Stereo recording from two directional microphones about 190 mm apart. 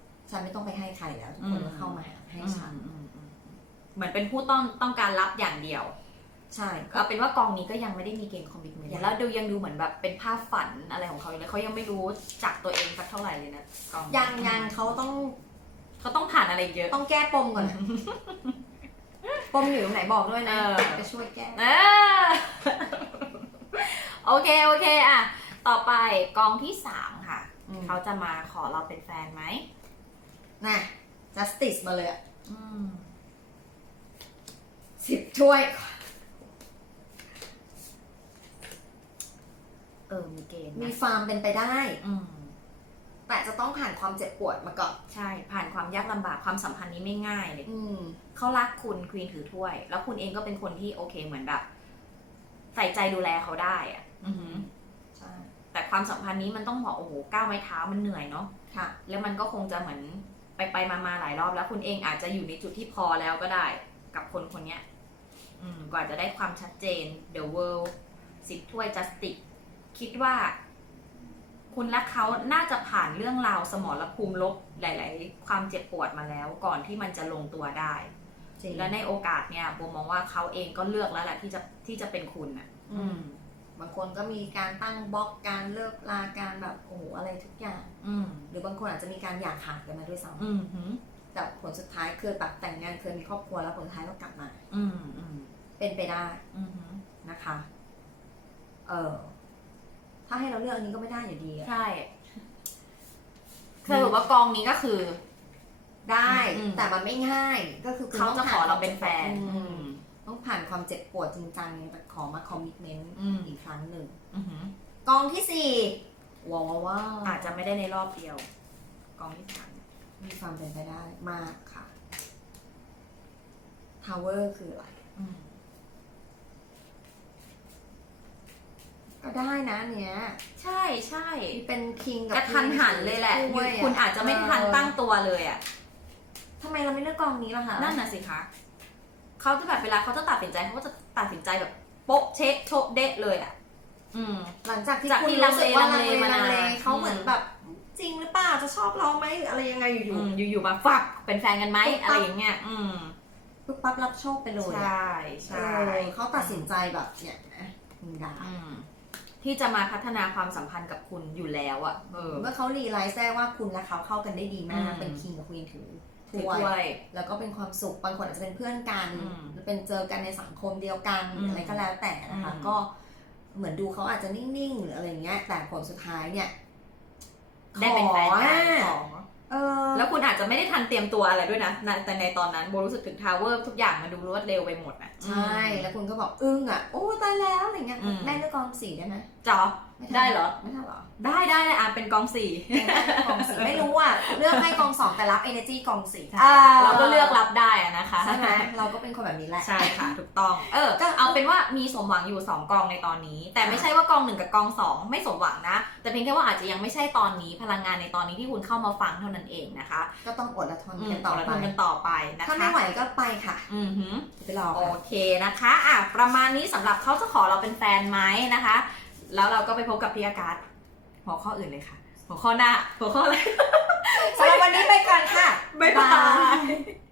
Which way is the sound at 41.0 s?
15° right (ahead or behind).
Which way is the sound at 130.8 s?
10° left (ahead or behind).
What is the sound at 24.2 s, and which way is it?
Speech, 15° left (ahead or behind).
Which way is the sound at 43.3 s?
15° right (ahead or behind).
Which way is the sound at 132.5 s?
10° left (ahead or behind).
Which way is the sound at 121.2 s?
15° right (ahead or behind).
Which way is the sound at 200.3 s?
10° left (ahead or behind).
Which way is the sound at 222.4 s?
10° left (ahead or behind).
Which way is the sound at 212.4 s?
15° right (ahead or behind).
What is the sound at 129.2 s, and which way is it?
A woman's voice, 15° right (ahead or behind).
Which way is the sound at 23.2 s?
15° left (ahead or behind).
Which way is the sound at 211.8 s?
10° left (ahead or behind).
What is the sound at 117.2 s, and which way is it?
A woman's voice, 10° left (ahead or behind).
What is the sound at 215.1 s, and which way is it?
A woman's voice, 10° left (ahead or behind).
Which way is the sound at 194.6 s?
15° right (ahead or behind).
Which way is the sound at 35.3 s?
15° right (ahead or behind).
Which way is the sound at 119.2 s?
5° left (ahead or behind).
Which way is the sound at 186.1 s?
20° right (ahead or behind).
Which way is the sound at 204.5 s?
10° left (ahead or behind).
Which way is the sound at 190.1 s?
10° left (ahead or behind).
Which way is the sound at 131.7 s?
10° right (ahead or behind).